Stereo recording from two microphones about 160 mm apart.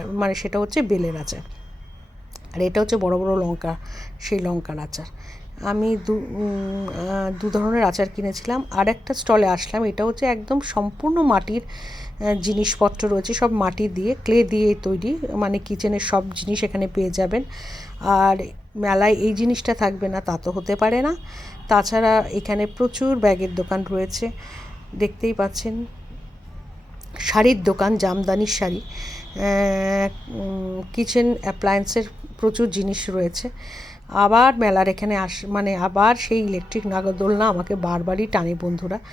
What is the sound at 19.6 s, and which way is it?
Speech, centre (ahead or behind).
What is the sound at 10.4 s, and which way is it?
Speech, 30° right (ahead or behind).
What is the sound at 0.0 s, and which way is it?
A woman's voice, centre (ahead or behind).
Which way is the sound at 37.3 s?
5° right (ahead or behind).